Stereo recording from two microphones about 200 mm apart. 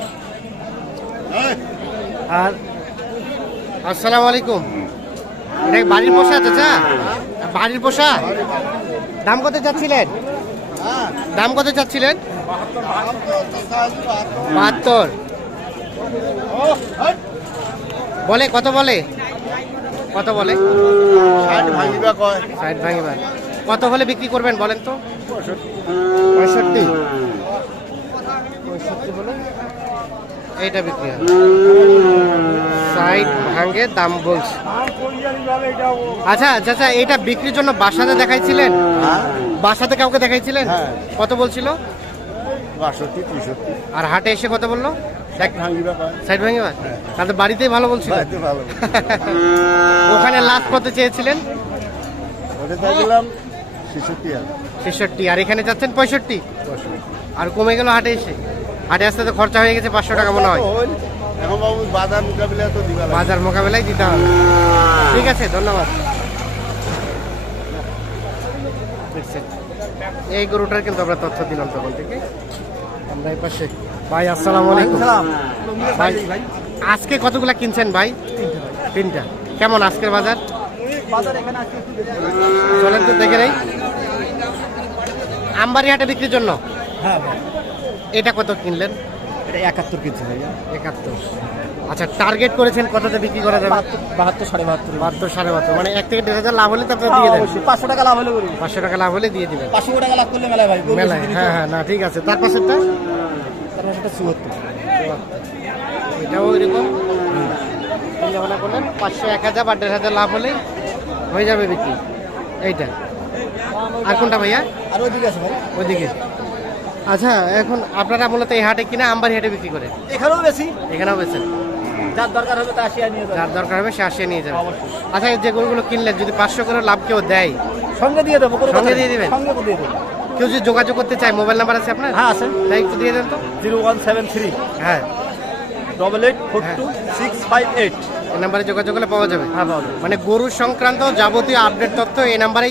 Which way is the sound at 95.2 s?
10° right (ahead or behind).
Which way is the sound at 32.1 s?
45° right (ahead or behind).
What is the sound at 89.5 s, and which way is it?
Speech, 40° right (ahead or behind).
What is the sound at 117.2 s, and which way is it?
Speech, 20° right (ahead or behind).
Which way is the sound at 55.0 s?
5° right (ahead or behind).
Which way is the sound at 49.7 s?
20° right (ahead or behind).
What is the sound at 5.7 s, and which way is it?
Speech, centre (ahead or behind).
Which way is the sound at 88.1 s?
Centre (ahead or behind).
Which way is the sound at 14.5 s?
Centre (ahead or behind).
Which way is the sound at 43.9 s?
Centre (ahead or behind).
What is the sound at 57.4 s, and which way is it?
Speech, 5° right (ahead or behind).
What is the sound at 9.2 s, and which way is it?
Speech, 15° left (ahead or behind).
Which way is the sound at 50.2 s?
5° right (ahead or behind).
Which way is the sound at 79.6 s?
10° right (ahead or behind).